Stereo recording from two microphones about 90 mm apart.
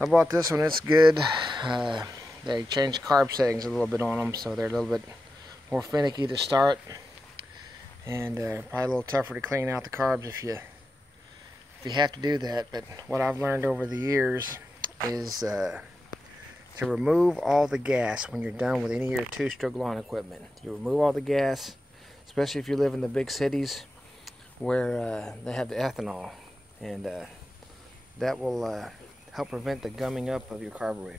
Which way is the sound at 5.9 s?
50° right (ahead or behind).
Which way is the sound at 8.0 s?
30° right (ahead or behind).